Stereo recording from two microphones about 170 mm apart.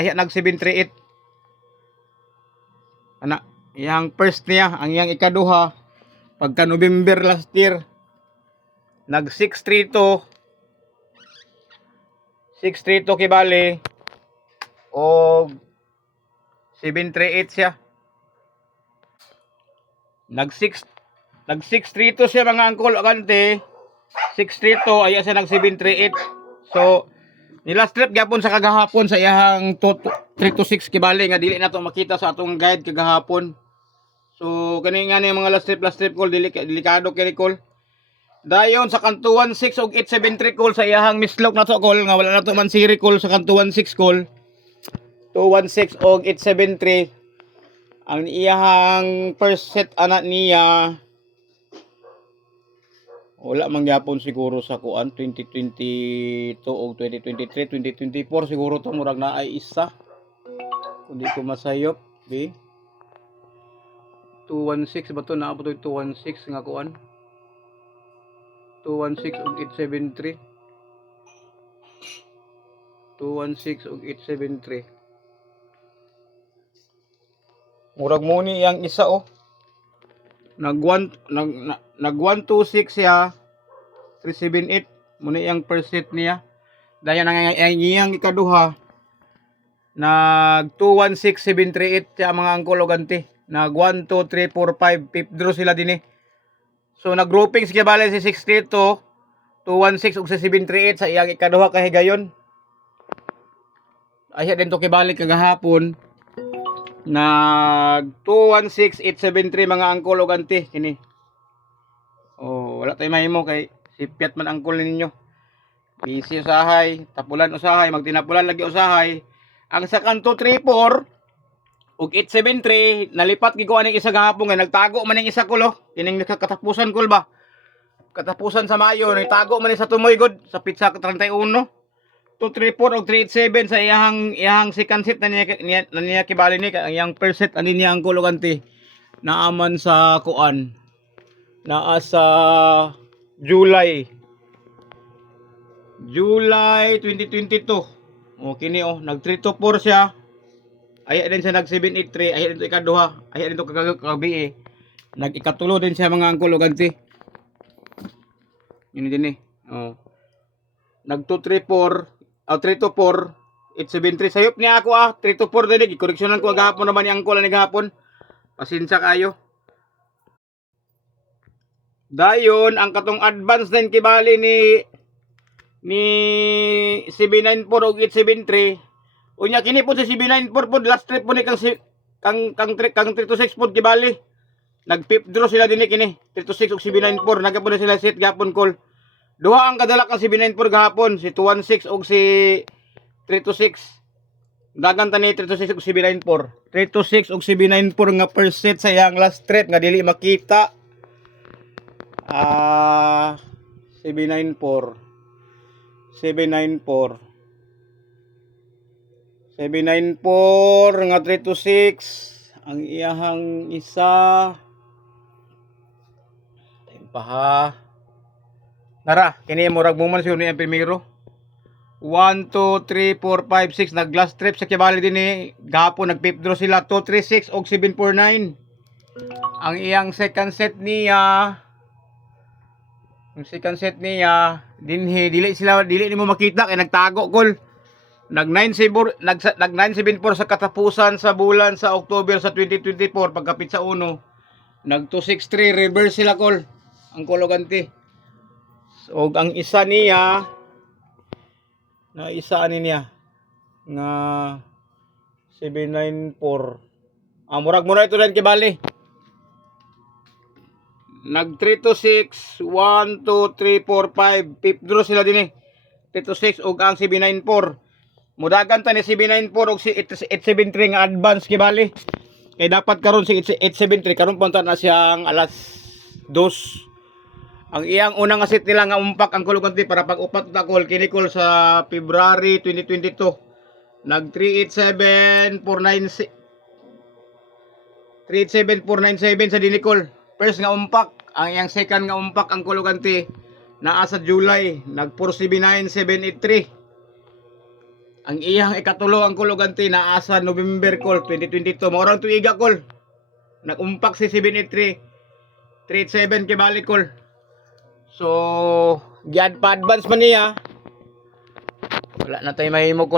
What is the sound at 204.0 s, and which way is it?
Speech, 50° right (ahead or behind).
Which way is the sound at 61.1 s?
35° right (ahead or behind).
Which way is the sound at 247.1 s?
45° left (ahead or behind).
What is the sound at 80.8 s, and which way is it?
Speech, 5° left (ahead or behind).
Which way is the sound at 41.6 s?
45° right (ahead or behind).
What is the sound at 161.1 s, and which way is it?
Speech, 20° left (ahead or behind).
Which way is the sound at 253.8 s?
45° right (ahead or behind).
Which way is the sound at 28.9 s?
90° right.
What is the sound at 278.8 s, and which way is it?
Speech, 5° right (ahead or behind).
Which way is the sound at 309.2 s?
35° right (ahead or behind).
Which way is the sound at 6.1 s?
65° right (ahead or behind).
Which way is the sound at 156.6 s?
60° right (ahead or behind).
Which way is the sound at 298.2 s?
30° left (ahead or behind).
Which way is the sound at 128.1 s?
20° left (ahead or behind).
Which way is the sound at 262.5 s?
15° left (ahead or behind).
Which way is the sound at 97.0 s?
10° right (ahead or behind).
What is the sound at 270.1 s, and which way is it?
Speech, centre (ahead or behind).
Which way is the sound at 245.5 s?
75° left (ahead or behind).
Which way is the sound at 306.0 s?
35° left (ahead or behind).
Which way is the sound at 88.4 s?
40° right (ahead or behind).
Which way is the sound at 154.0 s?
5° right (ahead or behind).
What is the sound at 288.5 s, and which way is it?
Speech, 25° left (ahead or behind).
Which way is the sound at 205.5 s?
45° right (ahead or behind).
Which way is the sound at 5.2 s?
35° right (ahead or behind).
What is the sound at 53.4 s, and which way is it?
Speech, 45° right (ahead or behind).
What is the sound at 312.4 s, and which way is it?
Speech, 30° right (ahead or behind).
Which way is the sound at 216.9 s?
30° right (ahead or behind).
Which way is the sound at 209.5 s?
50° right (ahead or behind).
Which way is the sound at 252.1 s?
40° right (ahead or behind).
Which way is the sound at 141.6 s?
40° right (ahead or behind).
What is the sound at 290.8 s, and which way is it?
Speech, 15° left (ahead or behind).